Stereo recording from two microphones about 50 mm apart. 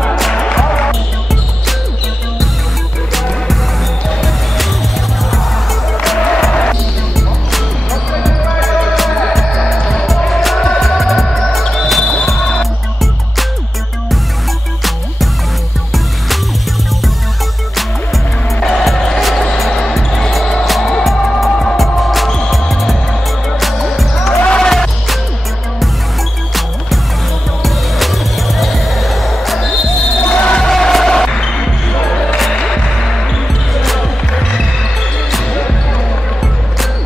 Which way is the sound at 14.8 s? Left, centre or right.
Centre.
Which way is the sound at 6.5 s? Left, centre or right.
Centre.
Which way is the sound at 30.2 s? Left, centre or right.
Left.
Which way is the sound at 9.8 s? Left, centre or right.
Centre.